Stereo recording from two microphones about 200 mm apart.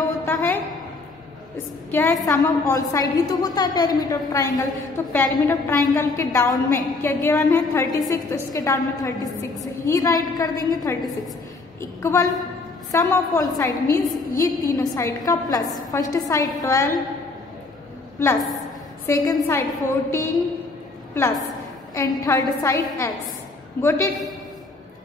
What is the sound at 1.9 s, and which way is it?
A woman's voice, 10° left (ahead or behind).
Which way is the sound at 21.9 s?
15° left (ahead or behind).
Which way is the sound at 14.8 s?
15° left (ahead or behind).